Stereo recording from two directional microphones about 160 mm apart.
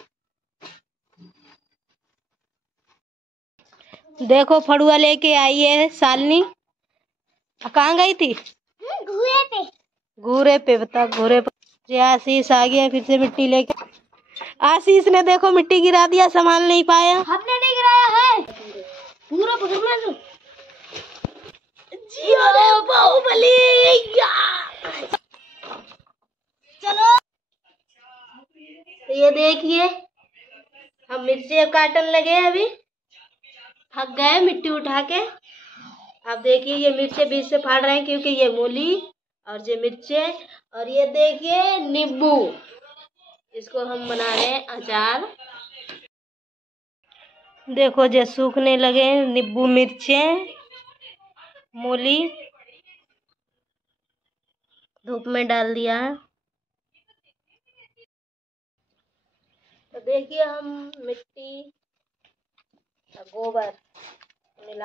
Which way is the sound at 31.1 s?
Centre (ahead or behind).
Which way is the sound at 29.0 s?
Centre (ahead or behind).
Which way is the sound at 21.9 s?
Centre (ahead or behind).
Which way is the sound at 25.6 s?
15° right (ahead or behind).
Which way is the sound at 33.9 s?
10° left (ahead or behind).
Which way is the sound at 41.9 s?
40° left (ahead or behind).